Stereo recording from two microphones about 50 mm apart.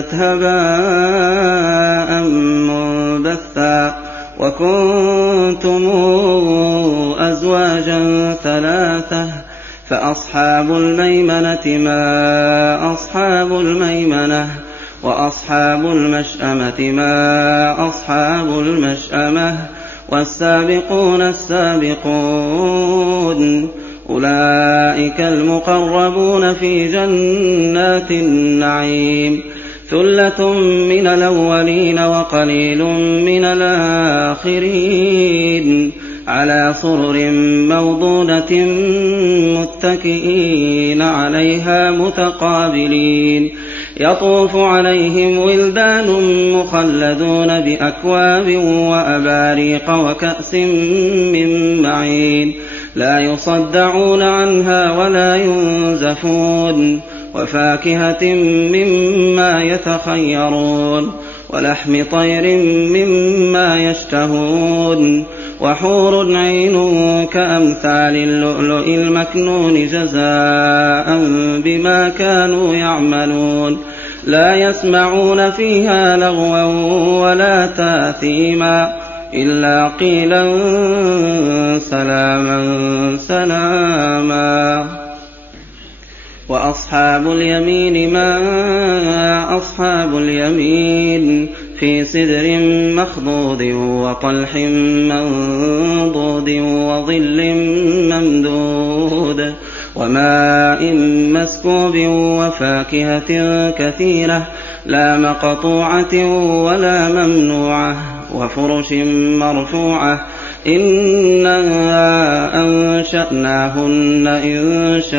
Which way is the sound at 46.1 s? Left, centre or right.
Right.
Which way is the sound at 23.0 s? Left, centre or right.
Right.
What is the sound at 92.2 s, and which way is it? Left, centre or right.
Mantra, right.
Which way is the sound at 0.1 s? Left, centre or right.
Right.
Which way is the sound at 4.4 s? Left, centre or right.
Right.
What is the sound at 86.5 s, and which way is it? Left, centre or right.
Mantra, right.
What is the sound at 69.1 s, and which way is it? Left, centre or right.
Mantra, right.